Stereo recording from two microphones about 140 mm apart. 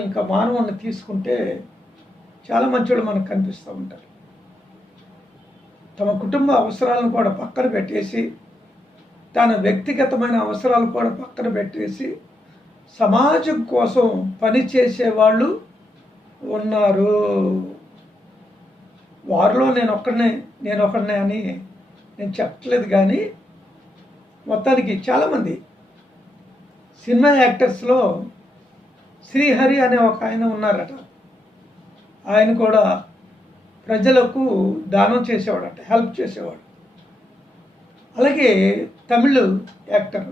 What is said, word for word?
ఇంకా మానవుని తీసుకుంటే చాలా మంచోళ్ళు మనకు కనిపిస్తూ ఉంటారు. తమ కుటుంబ అవసరాలను కూడా పక్కన పెట్టేసి, తన వ్యక్తిగతమైన అవసరాలు కూడా పక్కన పెట్టేసి సమాజం కోసం పనిచేసేవాళ్ళు ఉన్నారు. వారిలో నేను ఒక్కడనే నేను ఒక్కడనే అని నేను చెప్పట్లేదు, కానీ మొత్తానికి చాలామంది సినిమా యాక్టర్స్లో శ్రీహరి అనే ఒక ఆయన ఉన్నారట. ఆయన కూడా ప్రజలకు దానం చేసేవాడట, హెల్ప్ చేసేవాడు. అలాగే తమిళ్ యాక్టర్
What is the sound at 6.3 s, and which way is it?
Speech, 5° left (ahead or behind).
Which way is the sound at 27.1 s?
5° left (ahead or behind).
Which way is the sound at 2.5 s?
5° left (ahead or behind).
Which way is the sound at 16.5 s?
5° left (ahead or behind).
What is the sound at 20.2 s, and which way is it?
A man's voice, 5° left (ahead or behind).